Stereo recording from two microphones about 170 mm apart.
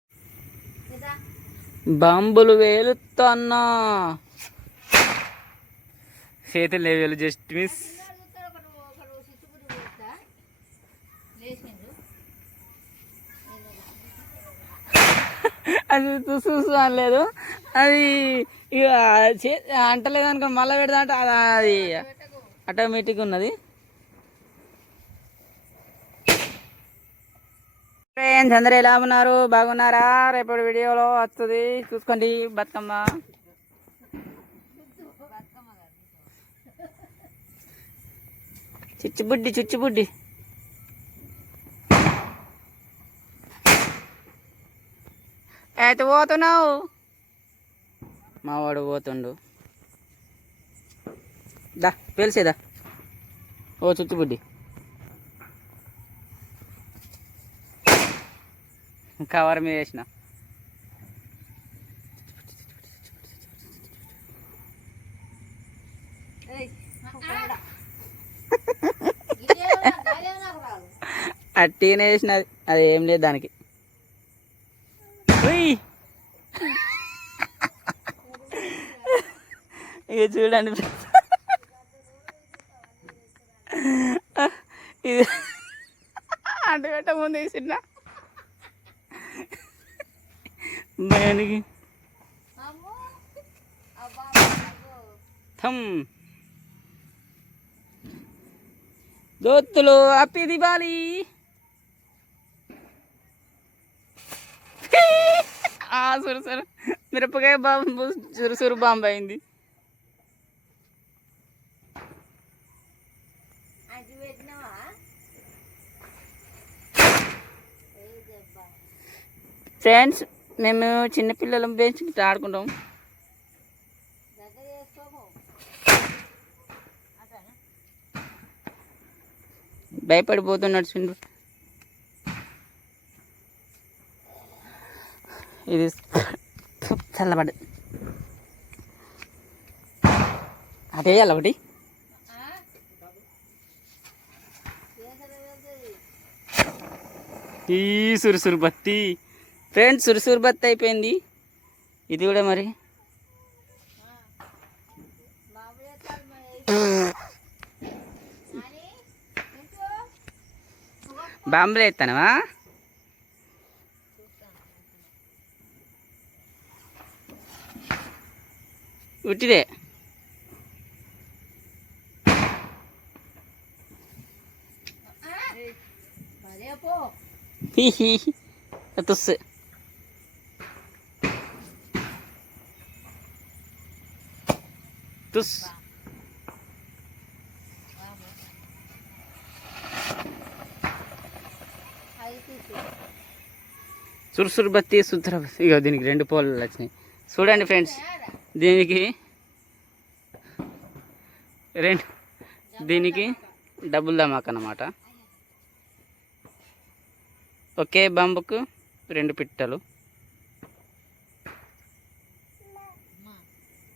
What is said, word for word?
బాంబులు వేలుతున్నా, చేతులు లేవేలు just miss. అది చూసు అనలేదు, అది ఇక అంటలేదు అనుకో మళ్ళీ పెడదా అంటే అది ఆటోమేటిక్ ఉన్నది. ఫ్రెండ్స్ అందరూ ఎలా ఉన్నారు, బాగున్నారా? రేపటి వీడియోలో వస్తుంది చూసుకోండి. బతుకమ్మ చుచ్చుబుడ్డి చుచ్చుబుడ్డి ఎటు పోతున్నావు? మావాడు పోతుండు. దా పేల్సేదా ఓ చుచ్చుబుడ్డి. కవర్ మీద వేసిన అట్టిగానే వేసిన, అది ఏం లేదు దానికి. ఇక చూడండి ఇది అడ్డు పెట్ట ముందు వేసిన భయానికి దోత్తులు హ్యాపీ దివాళీ. సురుసురు మిరపకాయ బాంబు సురుసురు బాంబు అయింది. ఫ్రెండ్స్ మేము చిన్నపిల్లలం బెంచ్ ఆడుకుంటాం. భయపడిపోతున్నాడు చిండు. ఇది చల్లబడ్డ అదే ఒకటి ఈ సురుసురు బత్తి. ఫ్రెండ్స్ సురుసురు బత్తి అయిపోయింది. ఇది కూడా మరి బాంబులు ఎత్తానవా? ఉట్టిదే తుస్సు తుస్ సురుసురు బత్తి సుద్ర బత్తి. ఇక దీనికి రెండు పోలు వచ్చినాయి చూడండి ఫ్రెండ్స్. దీనికి రెండు దీనికి డబుల్ ధమాక్ అన్నమాట. ఒకే బాంబుకు రెండు పిట్టలు.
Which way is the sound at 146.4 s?
5° left (ahead or behind).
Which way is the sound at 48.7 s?
5° left (ahead or behind).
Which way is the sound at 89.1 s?
5° left (ahead or behind).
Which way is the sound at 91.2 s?
Centre (ahead or behind).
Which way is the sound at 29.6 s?
20° left (ahead or behind).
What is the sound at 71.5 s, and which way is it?
Speech, 15° left (ahead or behind).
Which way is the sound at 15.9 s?
20° left (ahead or behind).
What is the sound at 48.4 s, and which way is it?
Speech, 20° left (ahead or behind).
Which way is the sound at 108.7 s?
Centre (ahead or behind).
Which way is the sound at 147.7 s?
5° right (ahead or behind).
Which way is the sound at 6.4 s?
10° left (ahead or behind).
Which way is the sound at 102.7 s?
80° left.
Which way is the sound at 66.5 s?
50° left (ahead or behind).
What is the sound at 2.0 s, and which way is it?
Speech, 30° left (ahead or behind).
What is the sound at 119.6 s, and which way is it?
Speech, 10° left (ahead or behind).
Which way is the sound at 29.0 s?
35° left (ahead or behind).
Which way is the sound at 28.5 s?
15° left (ahead or behind).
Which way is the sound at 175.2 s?
55° left (ahead or behind).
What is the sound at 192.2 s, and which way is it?
A man's voice, centre (ahead or behind).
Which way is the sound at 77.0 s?
Centre (ahead or behind).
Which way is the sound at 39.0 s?
15° left (ahead or behind).